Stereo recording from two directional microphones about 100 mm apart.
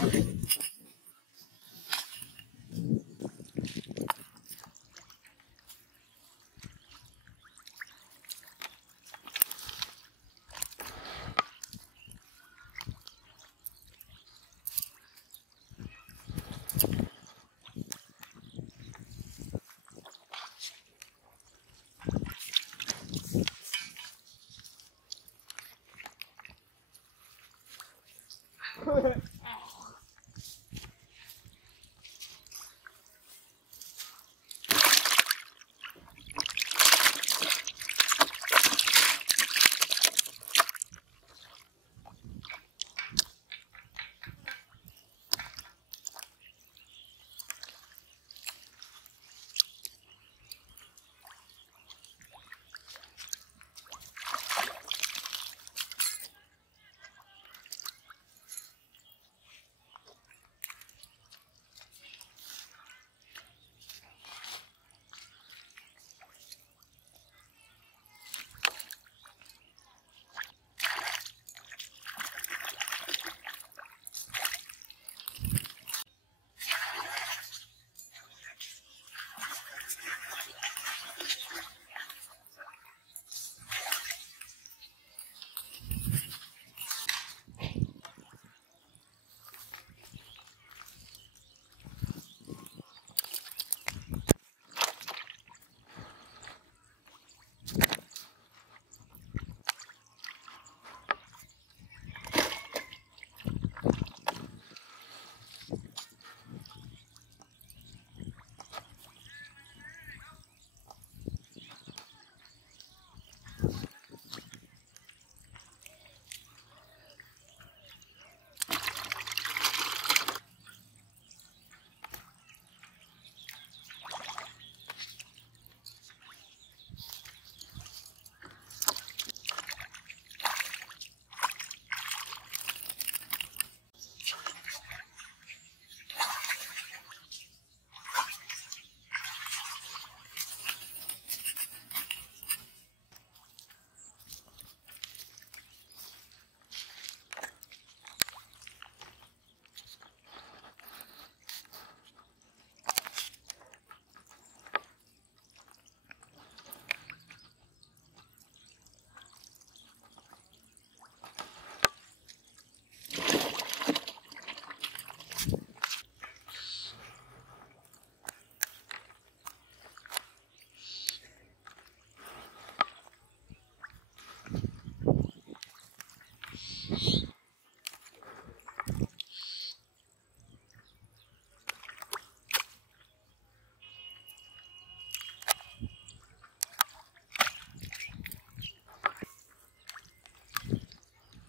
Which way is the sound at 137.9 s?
15° left (ahead or behind).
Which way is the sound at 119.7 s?
5° right (ahead or behind).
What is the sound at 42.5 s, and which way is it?
Biting, 20° right (ahead or behind).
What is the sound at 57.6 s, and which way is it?
Drip, 20° right (ahead or behind).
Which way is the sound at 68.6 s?
5° left (ahead or behind).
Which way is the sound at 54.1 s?
5° left (ahead or behind).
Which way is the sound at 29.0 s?
60° left (ahead or behind).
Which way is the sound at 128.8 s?
25° right (ahead or behind).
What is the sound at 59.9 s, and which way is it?
Biting, 75° left (ahead or behind).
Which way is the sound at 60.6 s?
15° left (ahead or behind).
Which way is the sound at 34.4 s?
10° left (ahead or behind).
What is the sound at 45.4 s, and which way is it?
Chewing, 15° right (ahead or behind).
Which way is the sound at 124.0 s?
15° left (ahead or behind).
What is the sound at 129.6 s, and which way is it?
Drip, 10° left (ahead or behind).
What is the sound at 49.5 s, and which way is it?
Biting, 20° right (ahead or behind).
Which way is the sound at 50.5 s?
10° left (ahead or behind).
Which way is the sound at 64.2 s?
60° left (ahead or behind).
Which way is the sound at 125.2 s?
10° left (ahead or behind).